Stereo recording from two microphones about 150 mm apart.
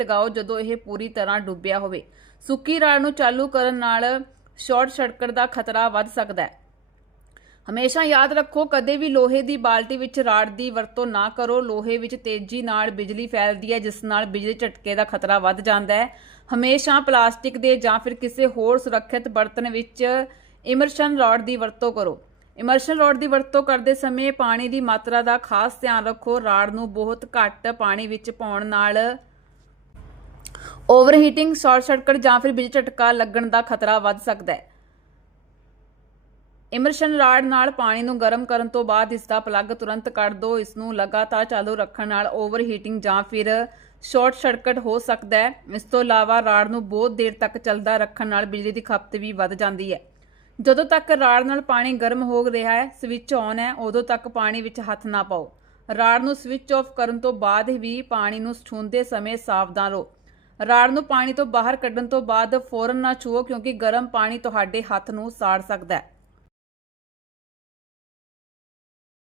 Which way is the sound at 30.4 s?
35° right (ahead or behind).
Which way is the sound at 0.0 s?
35° right (ahead or behind).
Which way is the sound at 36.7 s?
40° right (ahead or behind).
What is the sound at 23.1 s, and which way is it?
A woman's voice, 45° right (ahead or behind).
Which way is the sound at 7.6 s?
35° right (ahead or behind).